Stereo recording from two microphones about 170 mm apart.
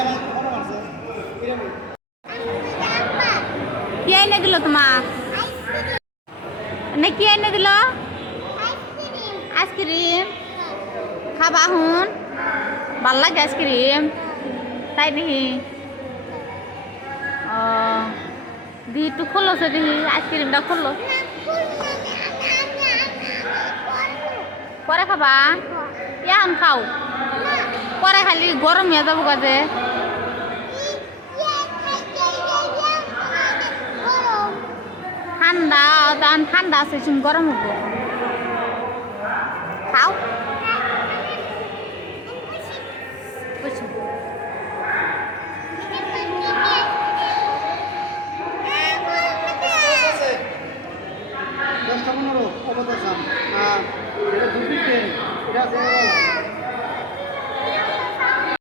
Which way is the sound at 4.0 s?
15° left (ahead or behind).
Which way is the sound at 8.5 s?
15° right (ahead or behind).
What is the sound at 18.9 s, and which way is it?
A woman's voice, 10° left (ahead or behind).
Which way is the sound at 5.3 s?
15° right (ahead or behind).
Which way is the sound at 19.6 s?
10° left (ahead or behind).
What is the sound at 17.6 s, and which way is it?
Music, 15° left (ahead or behind).